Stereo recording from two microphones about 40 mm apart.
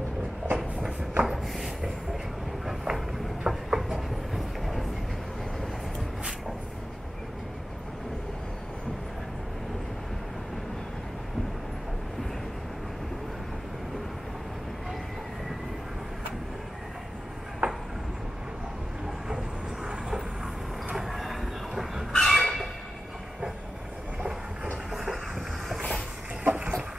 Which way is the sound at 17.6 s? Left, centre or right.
Right.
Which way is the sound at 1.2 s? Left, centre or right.
Centre.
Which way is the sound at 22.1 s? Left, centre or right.
Centre.